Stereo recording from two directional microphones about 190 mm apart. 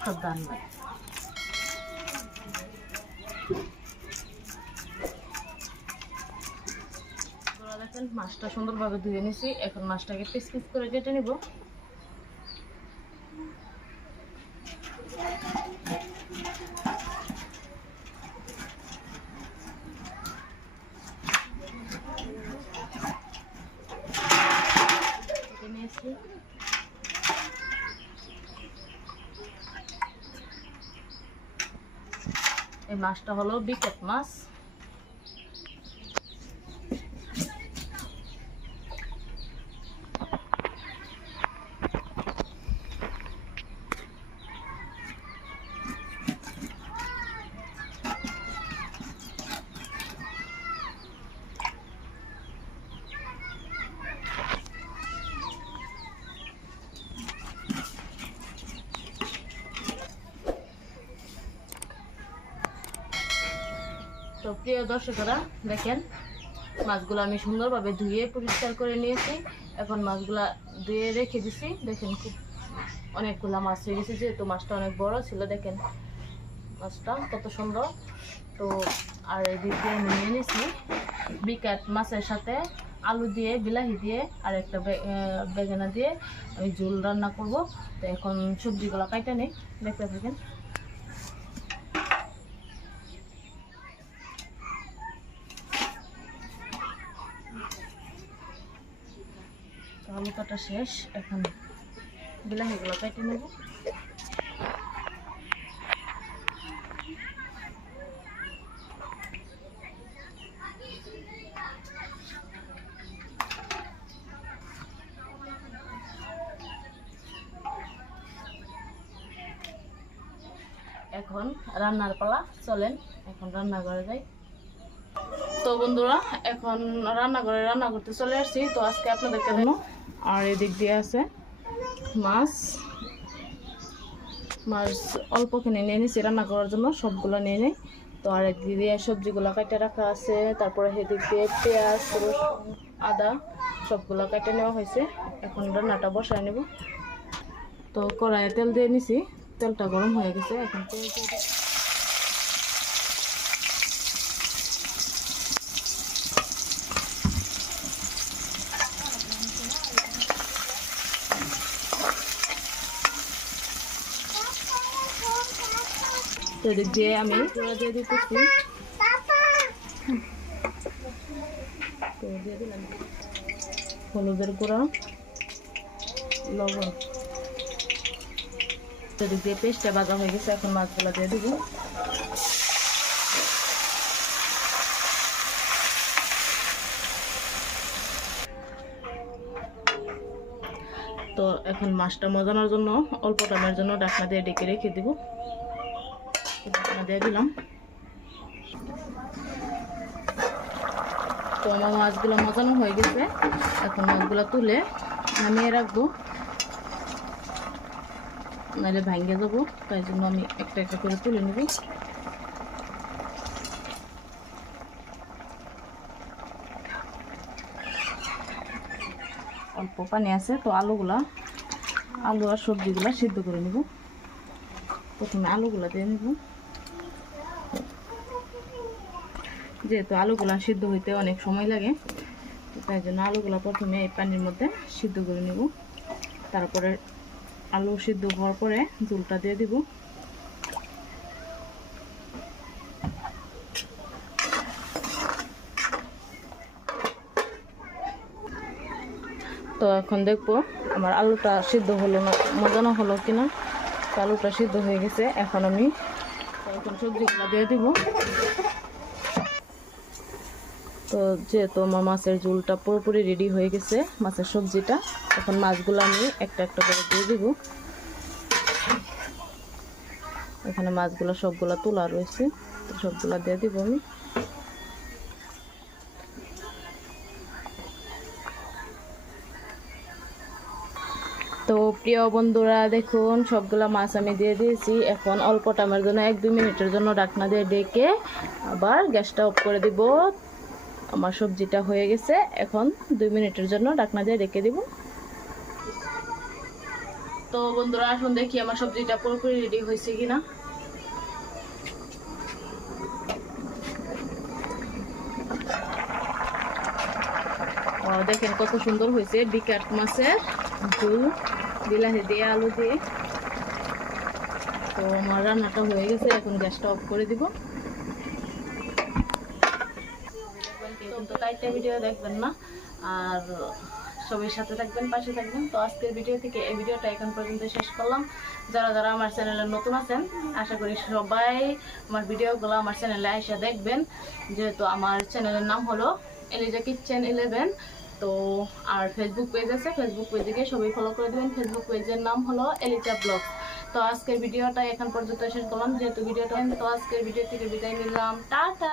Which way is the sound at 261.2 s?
10° right (ahead or behind).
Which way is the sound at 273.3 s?
Centre (ahead or behind).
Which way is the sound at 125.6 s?
Centre (ahead or behind).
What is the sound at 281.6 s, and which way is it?
Speech, 5° right (ahead or behind).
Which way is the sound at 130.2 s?
35° left (ahead or behind).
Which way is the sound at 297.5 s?
10° right (ahead or behind).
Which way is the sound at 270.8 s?
5° right (ahead or behind).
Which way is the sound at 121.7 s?
20° right (ahead or behind).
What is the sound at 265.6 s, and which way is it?
Cutlery, 20° right (ahead or behind).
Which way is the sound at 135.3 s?
30° left (ahead or behind).